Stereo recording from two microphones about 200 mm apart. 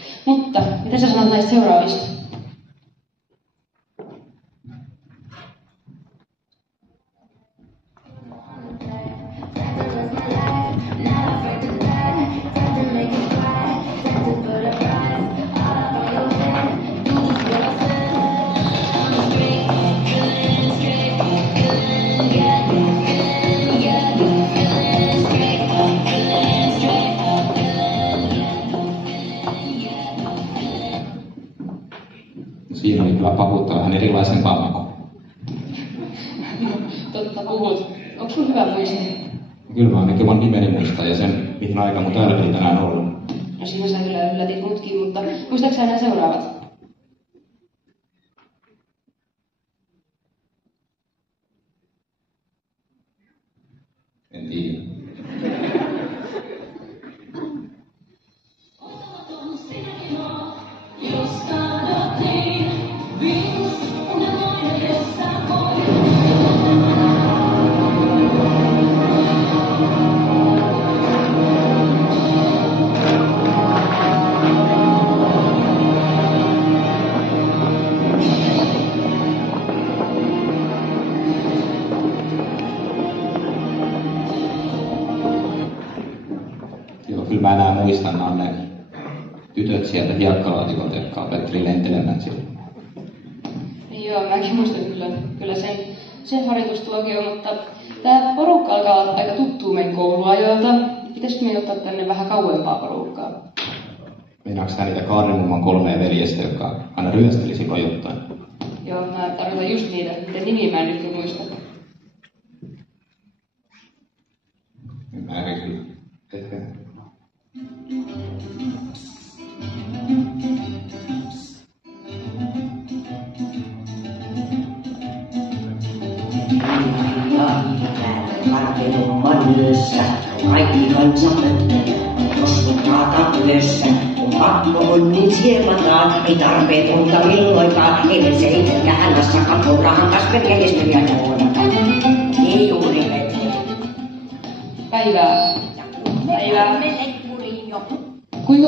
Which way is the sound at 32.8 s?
25° right (ahead or behind).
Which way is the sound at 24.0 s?
45° right (ahead or behind).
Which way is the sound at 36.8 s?
25° right (ahead or behind).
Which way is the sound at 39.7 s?
25° right (ahead or behind).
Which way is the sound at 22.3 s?
50° right (ahead or behind).